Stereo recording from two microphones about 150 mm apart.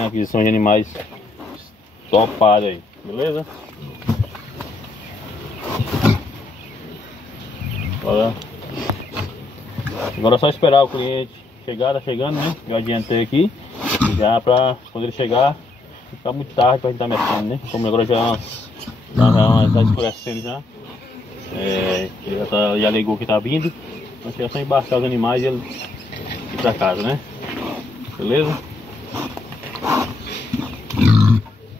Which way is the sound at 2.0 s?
45° left (ahead or behind).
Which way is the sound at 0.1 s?
60° left (ahead or behind).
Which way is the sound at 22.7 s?
Centre (ahead or behind).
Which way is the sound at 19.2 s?
25° left (ahead or behind).